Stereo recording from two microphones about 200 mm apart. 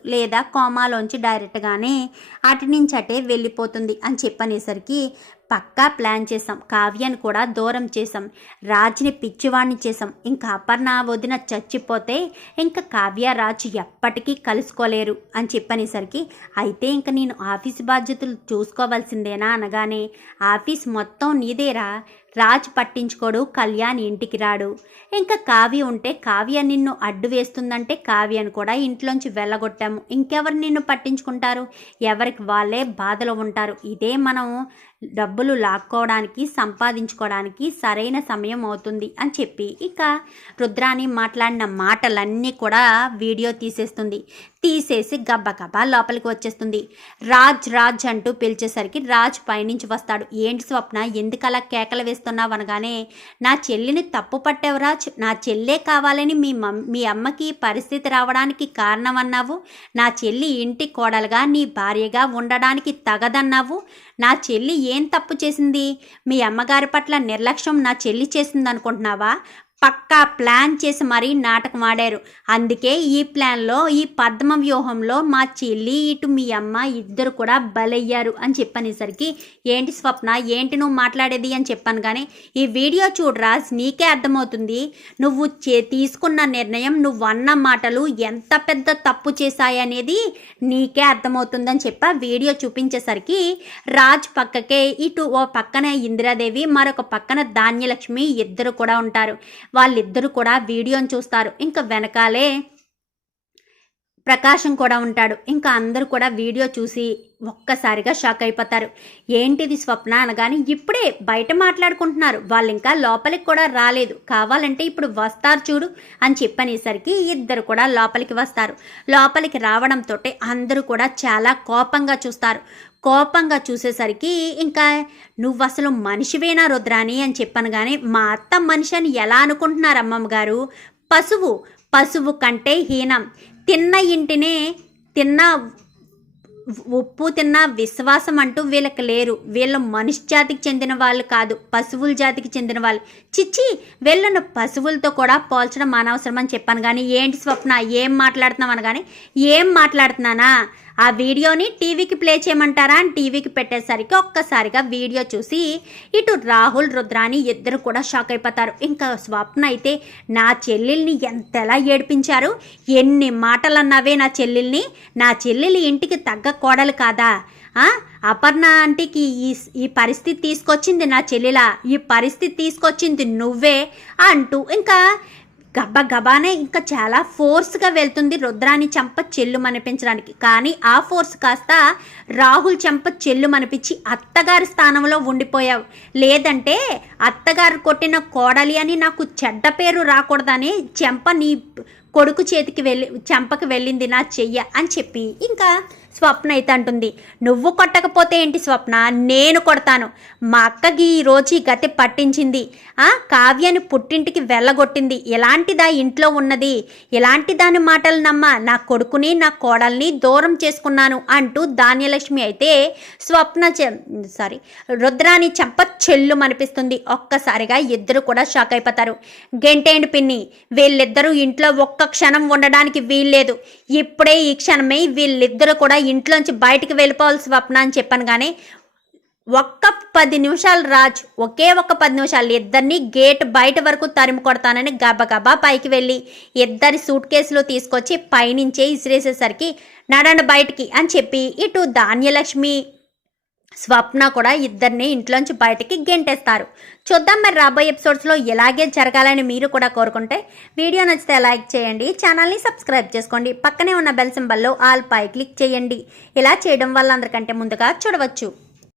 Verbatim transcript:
లేదా కోమాలోంచి డైరెక్ట్గానే అటు నుంచి అటే వెళ్ళిపోతుంది అని చెప్పనేసరికి పక్కా ప్లాన్ చేసాం. కావ్యాన్ని కూడా దూరం చేసాం, రాజ్ని పిచ్చివాడిని చేసాం. ఇంకా అపర్ణ వదిన చచ్చిపోతే ఇంకా కావ్య రాజ్ ఎప్పటికీ కలుసుకోలేరు అని చెప్పనేసరికి అయితే ఇంకా నేను ఆఫీస్ బాధ్యతలు చూసుకోవాల్సిందేనా అనగానే ఆఫీస్ మొత్తం నీదేరా, రాజ్ పట్టించుకోడు, కళ్యాణ్ ఇంటికి రాడు. ఇంకా కావ్య ఉంటే కావ్య నిన్ను అడ్డు వేస్తుందంటే కావ్యను కూడా ఇంట్లోంచి వెళ్ళగొట్టాము. ఇంకెవరు నిన్ను పట్టించుకుంటారు? ఎవరికి వాళ్ళే బాధలో ఉంటారు. ఇదే మనం డబ్బులు లాక్కోవడానికి సంపాదించుకోవడానికి సరైన సమయం అవుతుంది అని చెప్పి ఇక రుద్రాని మాట్లాడిన మాటలన్నీ కూడా వీడియో తీసేస్తుంది. తీసేసి గబ్బగబ్బా లోపలికి వచ్చేస్తుంది. రాజ్ రాజ్ అంటూ పిలిచేసరికి రాజ్ పైనుంచి వస్తాడు. ఏంటి స్వప్న, ఎందుకు అలా కేకలు వేస్తున్నావు అనగానే నా చెల్లిని తప్పు పట్టావు రాజ్, నా చెల్లే కావాలని మీ మమ్ మీ అమ్మకి పరిస్థితి రావడానికి కారణం అన్నావు. నా చెల్లి ఇంటి కోడలుగా నీ భార్యగా ఉండడానికి తగదన్నావు. నా చెల్లి ఏం తప్పు చేసింది? మీ అమ్మగారి పట్ల నిర్లక్ష్యం నా చెల్లి చేసింది అనుకుంటున్నావా? పక్కా ప్లాన్ చేసి మరీ నాటకం ఆడారు. అందుకే ఈ ప్లాన్లో ఈ పద్మ వ్యూహంలో మా చెల్లి ఇటు మీ అమ్మ ఇద్దరు కూడా బలయ్యారు అని చెప్పనేసరికి ఏంటి స్వప్న, ఏంటి నువ్వు మాట్లాడేది అని చెప్పాను. కానీ ఈ వీడియో చూడరా, నీకే అర్థమవుతుంది నువ్వు చే తీసుకున్న నిర్ణయం, నువ్వు అన్న మాటలు ఎంత పెద్ద తప్పు చేశాయనేది నీకే అర్థమవుతుందని చెప్పి వీడియో చూపించేసరికి రాజ్ పక్కకే ఇటు ఓ పక్కన ఇందిరాదేవి, మరొక పక్కన ధాన్యలక్ష్మి ఇద్దరు కూడా ఉంటారు. వాళ్ళిద్దరూ కూడా వీడియోని చూస్తారు. ఇంకా వెనకాలే ప్రకాశం కూడా ఉంటాడు. ఇంకా అందరూ కూడా వీడియో చూసి ఒక్కసారిగా షాక్ అయిపోతారు. ఏంటిది స్వప్న అనగానే ఇప్పుడే బయట మాట్లాడుకుంటున్నారు, వాళ్ళు ఇంకా లోపలికి కూడా రాలేదు, కావాలంటే ఇప్పుడు వస్తారు చూడు అని చెప్పనేసరికి ఇద్దరు కూడా లోపలికి వస్తారు. లోపలికి రావడంతో అందరూ కూడా చాలా కోపంగా చూస్తారు. కోపంగా చూసేసరికి ఇంకా నువ్వు అసలు మనిషివేనా రుద్రాని అని చెప్పాను. కానీ మా అత్త మనిషి అని ఎలా అనుకుంటున్నారు అమ్మమ్మ గారు? పశువు, పశువు కంటే హీనం. తిన్న ఇంటినే తిన్న ఉప్పు తిన్న విశ్వాసం అంటూ వీళ్ళకి లేరు. వీళ్ళు మనిషి జాతికి చెందిన వాళ్ళు కాదు, పశువుల జాతికి చెందిన వాళ్ళు. చిచ్చి, వీళ్ళను పశువులతో కూడా పోల్చడం అనవసరం అని చెప్పాను. కానీ ఏంటి స్వప్న ఏం మాట్లాడుతున్నావు అనగానే ఏం మాట్లాడుతున్నానా, ఆ వీడియోని టీవీకి ప్లే చేయమంటారా అని టీవీకి పెట్టేసరికి ఒక్కసారిగా వీడియో చూసి ఇటు రాహుల్ రుద్రాని ఇద్దరు కూడా షాక్ అయిపోతారు. ఇంకా స్వప్న అయితే నా చెల్లెల్ని ఎంతలా ఏడిపించారు, ఎన్ని మాటలు అన్నావే నా చెల్లెల్ని, నా చెల్లెలి ఇంటికి తగ్గ కోడలు కాదా? అపర్ణ ఆంటీకి ఈ ఈ పరిస్థితి తీసుకొచ్చింది నా చెల్లెలా, ఈ పరిస్థితి తీసుకొచ్చింది నువ్వే అంటూ ఇంకా గబ్బా గబానే ఇంకా చాలా ఫోర్స్గా వెళ్తుంది రుద్రాని చెంప చెల్లు మనిపించడానికి. కానీ ఆ ఫోర్స్ కాస్త రాహుల్ చెంప చెల్లు మనిపించి అత్తగారి స్థానంలో ఉండిపోయావు. లేదంటే అత్తగారు కొట్టిన కోడలి అని నాకు చెడ్డ పేరు రాకూడదని చెంప నీ కొడుకు చేతికి వెళ్ళి చెంపకి వెళ్ళింది నా చెయ్య అని చెప్పి ఇంకా స్వప్న అయితే అంటుంది, నువ్వు కొట్టకపోతే ఏంటి స్వప్న, నేను కొడతాను. మా అక్కకి ఈరోజు ఈ గతి పట్టించింది, కావ్యాన్ని పుట్టింటికి వెళ్ళగొట్టింది, ఎలాంటిదా ఇంట్లో ఉన్నది, ఎలాంటి దాని మాటలు నమ్మ నా కొడుకుని నా కోడల్ని దూరం చేసుకున్నాను అంటూ ధాన్యలక్ష్మి అయితే స్వప్న సారీ రుద్రాని చెంప చెల్లు అనిపిస్తుంది. ఒక్కసారిగా ఇద్దరు కూడా షాక్ అయిపోతారు. గెంటేండి పిన్ని, వీళ్ళిద్దరూ ఇంట్లో ఒక్క క్షణం ఉండడానికి వీల్లేదు. ఇప్పుడే ఈ క్షణమే వీళ్ళిద్దరూ కూడా ఇంట్లోంచి బయటికి వెళ్ళిపోవాలి స్వప్న అని చెప్పాను. కానీ ఒక్క పది నిమిషాలు రాజ్, ఒకే ఒక్క పది నిమిషాలు ఇద్దరిని గేట్ బయట వరకు తరిమి కొడతానని గబగబా పైకి వెళ్ళి ఇద్దరి సూట్ కేసులు తీసుకొచ్చి పైనుంచే ఇసిరేసేసరికి నడండి బయటికి అని చెప్పి ఇటు ధాన్యలక్ష్మి స్వప్న కూడా ఇద్దరిని ఇంట్లోంచి బయటికి గెంటేస్తారు. చూద్దాం మరి రాబోయే ఎపిసోడ్స్లో ఇలాగే జరగాలని మీరు కూడా కోరుకుంటే వీడియో నచ్చితే లైక్ చేయండి, ఛానల్ని సబ్స్క్రైబ్ చేసుకోండి, పక్కనే ఉన్న బెల్ సింబల్లో ఆల్ పై క్లిక్ చేయండి. ఇలా చేయడం వల్ల అందరికంటే ముందుగా చూడవచ్చు.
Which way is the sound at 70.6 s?
Centre (ahead or behind).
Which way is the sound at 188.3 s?
5° left (ahead or behind).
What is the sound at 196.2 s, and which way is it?
A woman's voice, centre (ahead or behind).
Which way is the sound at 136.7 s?
Centre (ahead or behind).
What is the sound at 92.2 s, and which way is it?
A woman's voice, 5° right (ahead or behind).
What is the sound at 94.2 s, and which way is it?
A woman's voice, centre (ahead or behind).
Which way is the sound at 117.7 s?
Centre (ahead or behind).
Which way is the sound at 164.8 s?
5° left (ahead or behind).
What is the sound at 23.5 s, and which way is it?
A woman's voice, 10° left (ahead or behind).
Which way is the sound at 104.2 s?
5° left (ahead or behind).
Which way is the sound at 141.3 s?
5° left (ahead or behind).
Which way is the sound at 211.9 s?
Centre (ahead or behind).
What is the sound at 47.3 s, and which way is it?
A woman's voice, centre (ahead or behind).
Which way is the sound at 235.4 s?
Centre (ahead or behind).